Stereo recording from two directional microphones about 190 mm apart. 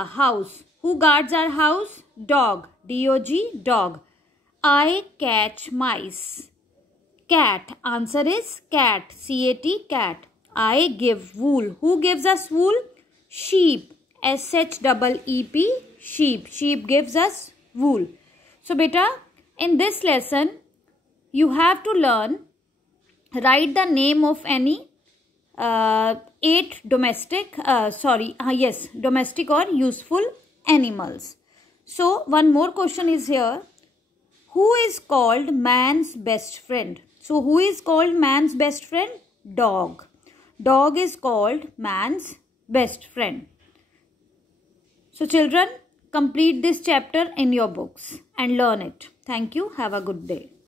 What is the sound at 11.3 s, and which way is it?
A woman's voice, 10° left (ahead or behind).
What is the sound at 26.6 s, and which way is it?
A woman's voice, 10° left (ahead or behind).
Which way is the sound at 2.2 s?
10° left (ahead or behind).